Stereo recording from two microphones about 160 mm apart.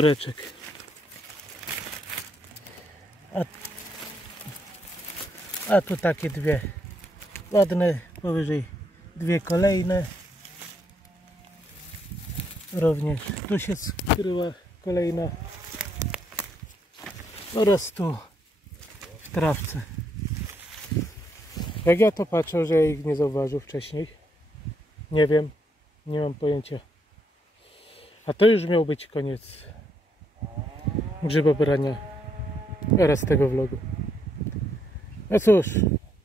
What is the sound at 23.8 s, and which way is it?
Speech, 35° left (ahead or behind).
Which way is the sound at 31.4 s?
30° left (ahead or behind).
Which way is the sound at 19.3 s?
10° left (ahead or behind).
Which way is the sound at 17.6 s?
25° left (ahead or behind).